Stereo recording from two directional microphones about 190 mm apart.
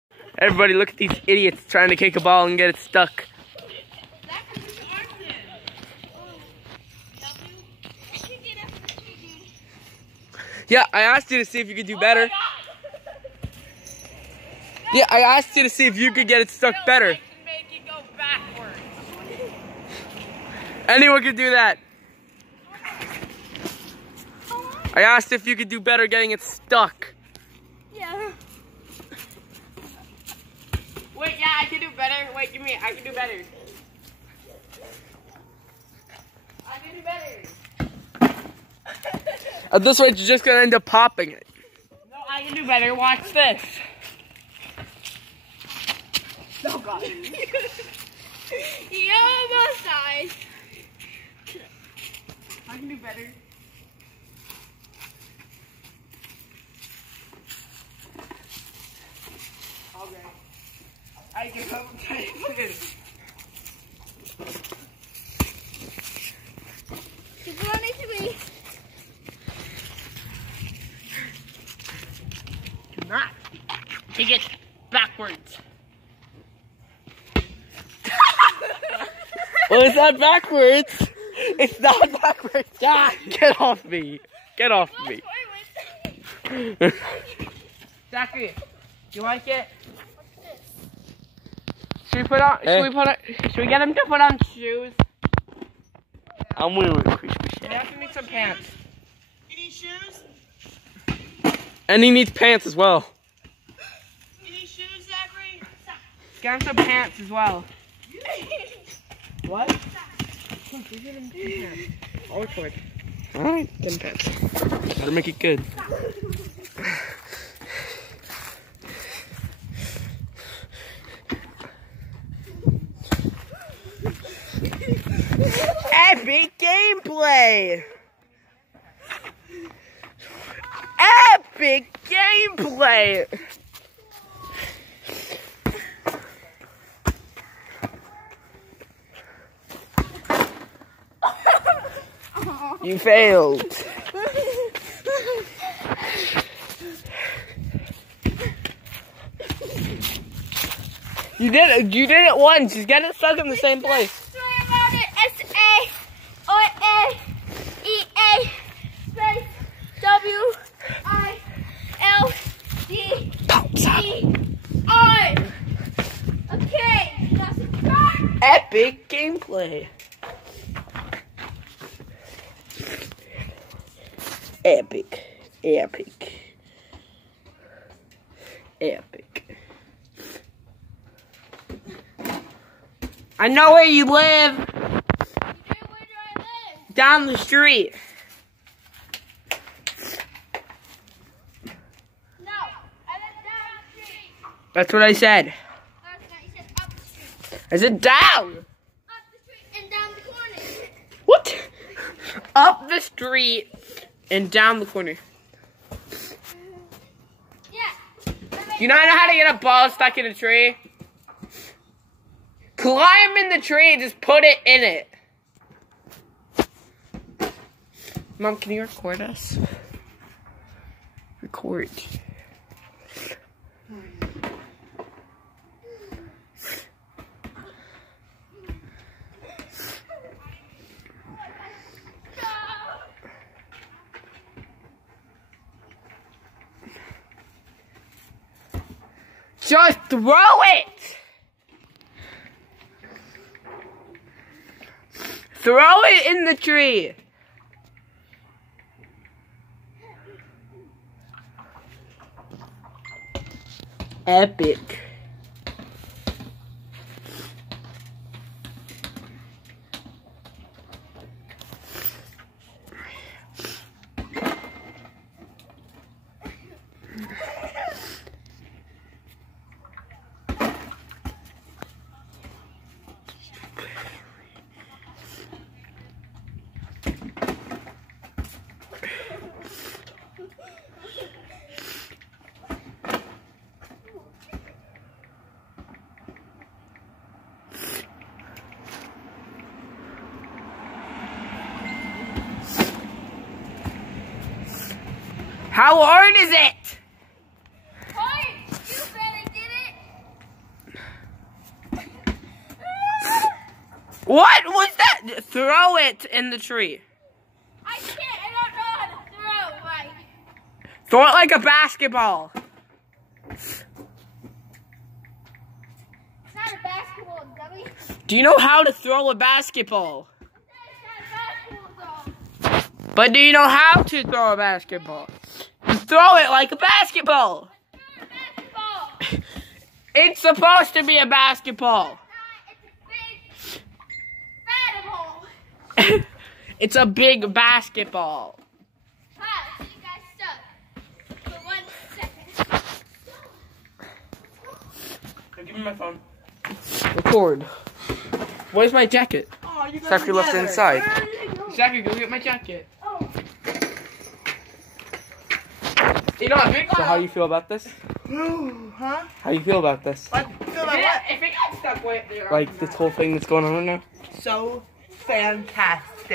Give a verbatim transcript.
Everybody look at these idiots trying to kick a ball and get it stuck. Yeah, I asked you to see if you could do better. Yeah, I asked you to see if you could get it stuck better. Make it go backwards. Anyone could do that. I asked if you could do better getting it stuck. Yeah. Wait, yeah, I can do better. Wait, give me, I can do better. I can do better. At this rate, you're just gonna end up popping it. No, I can do better. Watch this. Oh God. He almost died. I can do better. Okay. I can help try to put it. Keep on it to me. Do not take it backwards. Well, it's not backwards. It's not backwards. God, get off me. Get off me. Zachary, you like it? What's this? Should we put on? Hey. Should we put on? Should we get him to put on shoes? I'm willing to increase my shit. We have to need some pants. You need shoes? And he needs pants as well. You need shoes, Zachary? Get him some pants as well. What? I'll record. Alright, get him pants. Gotta make it good. Epic gameplay! Epic gameplay! You failed. You did it. You did it once. Just get it stuck in the same place. S A R A E A space W I L D E R. Okay, now subscribe. Epic gameplay. Epic, epic, epic. I know where you live. You do? Where do I live? Down the street. No, I live down the street. That's what I said. No, it's not. You said up the street. I said down. And down the corner. What? Up the street and down the corner. Yeah. Do you not know how to get a ball stuck in a tree? Climb in the tree and just put it in it. Mom, can you record us? Record. Just throw it! Throw it in the tree! Epic. How hard is it? Hard. You better get it. What was that? Throw it in the tree. I can't. I don't know how to throw right. Throw it like a basketball. It's not a basketball, dummy. Do you know how to throw a basketball? It's not a basketball, but do you know how to throw a basketball? Throw it like a basketball. It's not a basketball. It's supposed to be a basketball. It's, not, it's a big basketball. It's a big basketball. Hi, so you got stuck for one second. Hey, give me my phone. Record. Where's my jacket? Oh, you Zachary left it inside. Zachary, go get my jacket. You know, if it got so how do you feel about this? Huh? How do you feel about this? What? Feel about what? If it got stuck right there. Like this whole thing that's going on right now? So fantastic.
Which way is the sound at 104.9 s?
5° left (ahead or behind).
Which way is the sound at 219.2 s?
45° left (ahead or behind).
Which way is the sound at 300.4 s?
5° left (ahead or behind).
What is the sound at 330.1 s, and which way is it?
Speech, 20° left (ahead or behind).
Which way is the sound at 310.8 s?
5° left (ahead or behind).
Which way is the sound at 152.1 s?
45° left (ahead or behind).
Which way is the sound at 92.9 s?
5° right (ahead or behind).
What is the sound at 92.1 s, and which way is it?
Speech, 5° left (ahead or behind).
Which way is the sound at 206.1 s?
20° right (ahead or behind).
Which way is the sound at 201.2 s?
Centre (ahead or behind).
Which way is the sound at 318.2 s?
30° left (ahead or behind).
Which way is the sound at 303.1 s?
15° left (ahead or behind).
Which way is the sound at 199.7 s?
55° left (ahead or behind).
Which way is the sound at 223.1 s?
10° left (ahead or behind).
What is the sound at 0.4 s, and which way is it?
Speech, 5° left (ahead or behind).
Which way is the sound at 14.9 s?
25° left (ahead or behind).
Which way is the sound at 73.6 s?
10° left (ahead or behind).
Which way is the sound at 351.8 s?
30° left (ahead or behind).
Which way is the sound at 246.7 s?
5° right (ahead or behind).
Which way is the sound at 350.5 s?
20° right (ahead or behind).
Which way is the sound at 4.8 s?
65° left (ahead or behind).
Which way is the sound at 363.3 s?
40° left (ahead or behind).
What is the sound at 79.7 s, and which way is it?
Speech, 30° left (ahead or behind).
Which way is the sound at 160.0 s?
20° left (ahead or behind).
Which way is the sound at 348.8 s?
60° left (ahead or behind).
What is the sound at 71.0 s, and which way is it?
Dog, 45° left (ahead or behind).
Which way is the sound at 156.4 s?
25° left (ahead or behind).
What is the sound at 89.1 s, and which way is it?
Speech, 30° left (ahead or behind).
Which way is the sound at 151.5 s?
40° left (ahead or behind).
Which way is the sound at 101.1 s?
50° left (ahead or behind).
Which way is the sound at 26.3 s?
10° left (ahead or behind).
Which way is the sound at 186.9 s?
5° left (ahead or behind).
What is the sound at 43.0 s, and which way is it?
Speech, 40° left (ahead or behind).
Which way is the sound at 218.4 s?
10° right (ahead or behind).